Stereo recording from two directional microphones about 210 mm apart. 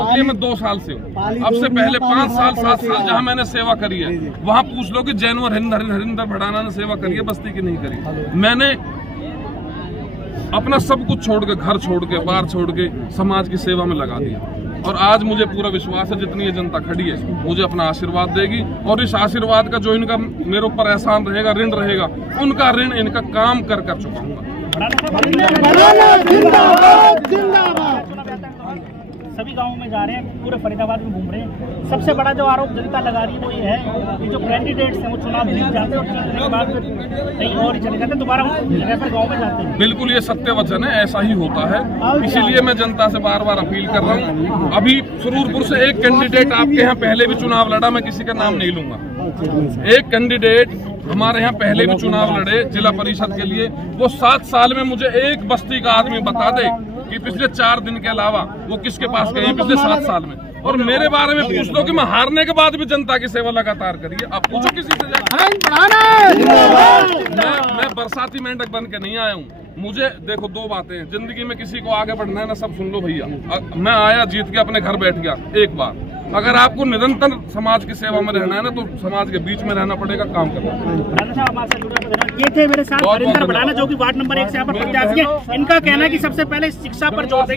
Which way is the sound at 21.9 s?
5° right (ahead or behind).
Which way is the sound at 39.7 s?
5° right (ahead or behind).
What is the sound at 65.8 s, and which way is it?
Run, 5° right (ahead or behind).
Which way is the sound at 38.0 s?
5° left (ahead or behind).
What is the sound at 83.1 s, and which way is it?
Speech, centre (ahead or behind).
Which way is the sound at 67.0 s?
45° right (ahead or behind).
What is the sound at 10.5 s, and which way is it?
A man's voice, 5° right (ahead or behind).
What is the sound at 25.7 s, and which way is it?
Speech, 45° right (ahead or behind).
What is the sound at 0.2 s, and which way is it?
A man's voice, 5° right (ahead or behind).